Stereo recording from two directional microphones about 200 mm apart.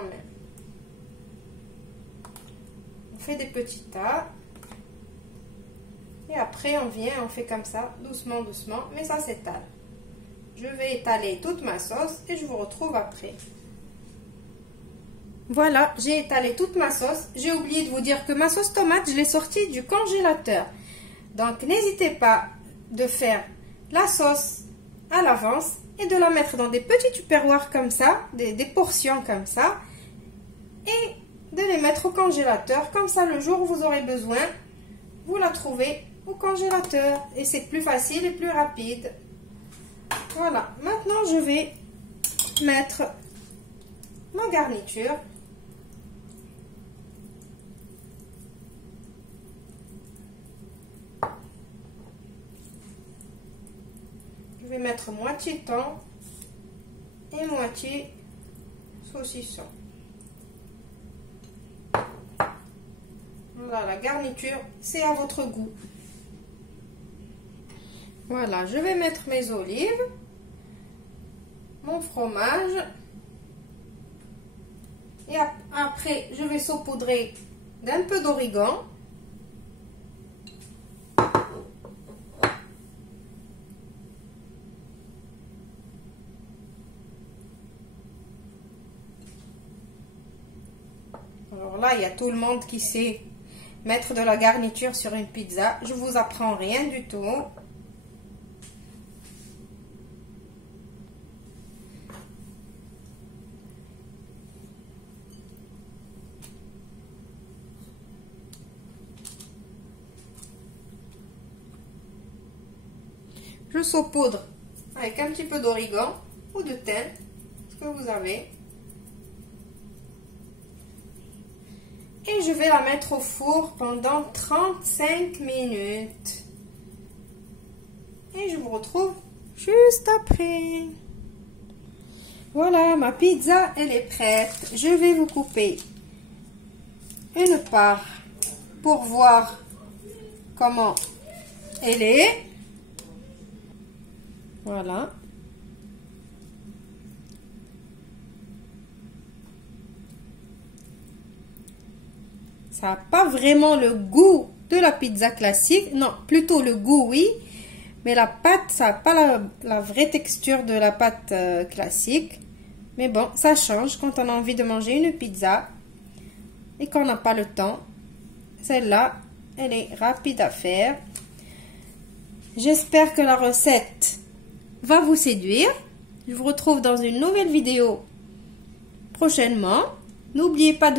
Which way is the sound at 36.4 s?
45° left (ahead or behind).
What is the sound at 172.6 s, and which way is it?
Speech, 35° left (ahead or behind).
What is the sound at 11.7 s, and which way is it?
A woman's voice, 40° left (ahead or behind).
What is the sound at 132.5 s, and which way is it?
A woman's voice, 35° left (ahead or behind).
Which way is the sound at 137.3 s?
45° left (ahead or behind).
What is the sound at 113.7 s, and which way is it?
A woman's voice, 55° left (ahead or behind).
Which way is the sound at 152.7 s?
35° left (ahead or behind).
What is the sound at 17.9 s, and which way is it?
A woman's voice, 50° left (ahead or behind).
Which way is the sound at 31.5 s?
45° left (ahead or behind).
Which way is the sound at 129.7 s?
50° left (ahead or behind).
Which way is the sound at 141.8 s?
45° left (ahead or behind).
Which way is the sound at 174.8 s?
45° left (ahead or behind).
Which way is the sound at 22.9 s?
40° left (ahead or behind).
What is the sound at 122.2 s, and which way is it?
A woman's voice, 45° left (ahead or behind).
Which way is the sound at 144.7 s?
25° left (ahead or behind).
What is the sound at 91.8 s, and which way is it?
A woman's voice, 45° left (ahead or behind).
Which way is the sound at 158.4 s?
40° left (ahead or behind).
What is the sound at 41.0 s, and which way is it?
A woman's voice, 50° left (ahead or behind).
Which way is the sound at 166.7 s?
40° left (ahead or behind).